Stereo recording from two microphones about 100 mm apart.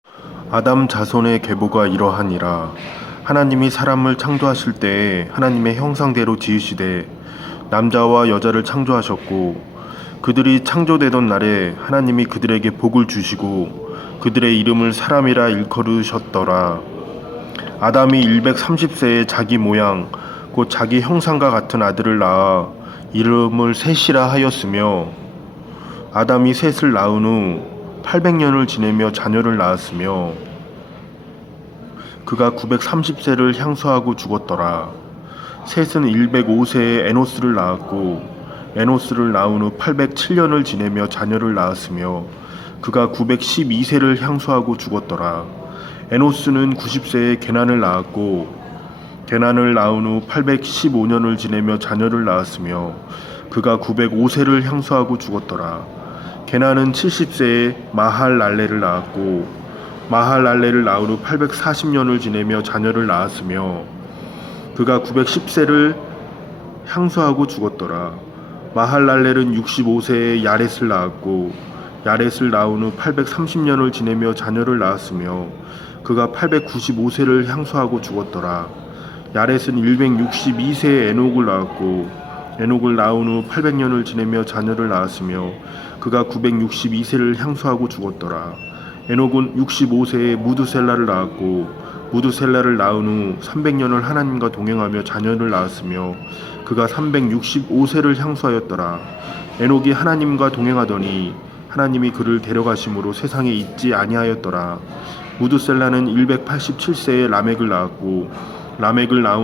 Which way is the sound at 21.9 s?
30° right (ahead or behind).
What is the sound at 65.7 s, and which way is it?
Speech, 35° right (ahead or behind).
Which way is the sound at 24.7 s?
30° right (ahead or behind).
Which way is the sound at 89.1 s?
35° right (ahead or behind).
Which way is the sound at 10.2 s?
30° right (ahead or behind).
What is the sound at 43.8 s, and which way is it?
A man's voice, 35° right (ahead or behind).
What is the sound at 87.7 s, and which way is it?
Speech, 25° right (ahead or behind).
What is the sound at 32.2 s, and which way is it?
Speech, 35° right (ahead or behind).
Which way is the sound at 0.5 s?
35° right (ahead or behind).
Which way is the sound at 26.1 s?
35° right (ahead or behind).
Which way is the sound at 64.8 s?
35° right (ahead or behind).